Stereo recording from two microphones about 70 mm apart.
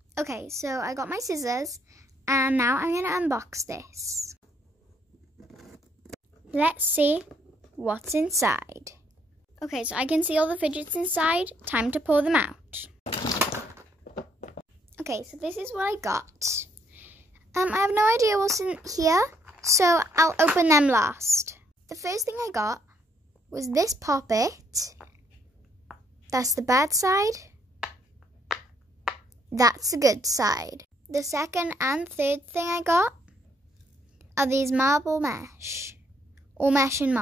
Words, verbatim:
Okay, so I got my scissors and now I'm going to unbox this. Let's see what's inside. Okay, so I can see all the fidgets inside. Time to pour them out. Okay, so this is what I got. Um, I have no idea what's in here, so I'll open them last. The first thing I got was this Pop-It. That's the bad side. That's the good side. The second and third thing I got are these marble mesh, or mesh and marble.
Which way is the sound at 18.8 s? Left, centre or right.
Right.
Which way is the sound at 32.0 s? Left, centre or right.
Right.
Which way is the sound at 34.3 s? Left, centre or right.
Right.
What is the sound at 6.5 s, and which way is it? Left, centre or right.
A woman's voice, right.